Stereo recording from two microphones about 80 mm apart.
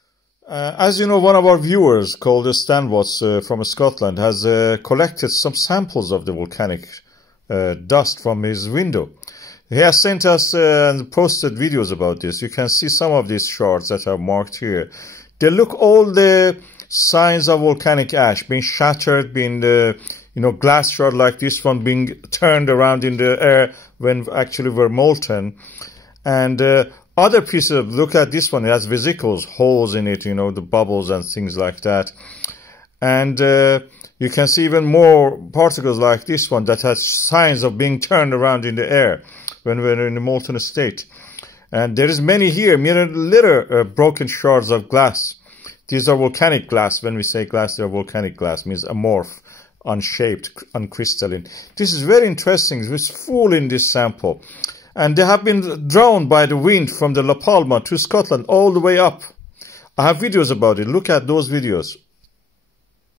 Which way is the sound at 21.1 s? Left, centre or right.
Left.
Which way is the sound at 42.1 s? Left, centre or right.
Left.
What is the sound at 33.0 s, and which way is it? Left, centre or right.
Speech, left.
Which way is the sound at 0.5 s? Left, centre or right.
Left.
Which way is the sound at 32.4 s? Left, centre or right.
Left.